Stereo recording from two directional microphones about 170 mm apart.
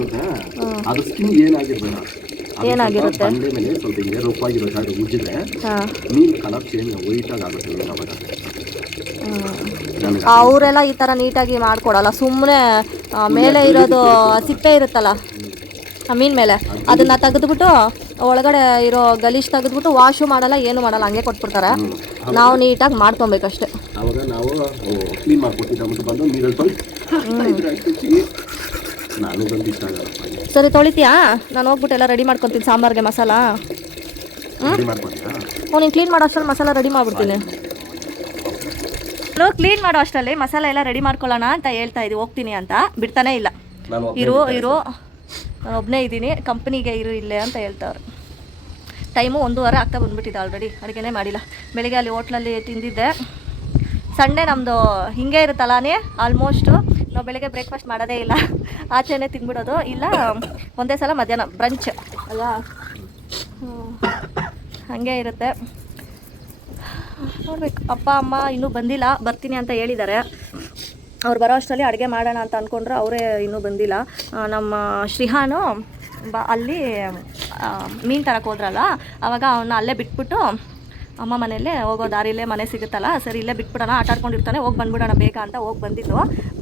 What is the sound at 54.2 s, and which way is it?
A woman's voice, 5° left (ahead or behind).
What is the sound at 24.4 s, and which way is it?
Speech, 75° left (ahead or behind).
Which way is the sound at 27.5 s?
75° left (ahead or behind).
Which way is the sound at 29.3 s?
75° left (ahead or behind).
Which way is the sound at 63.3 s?
35° left (ahead or behind).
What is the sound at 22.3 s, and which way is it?
Speech, 25° left (ahead or behind).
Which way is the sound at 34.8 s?
80° left.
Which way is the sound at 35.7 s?
30° left (ahead or behind).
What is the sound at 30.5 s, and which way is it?
A woman's voice, 30° left (ahead or behind).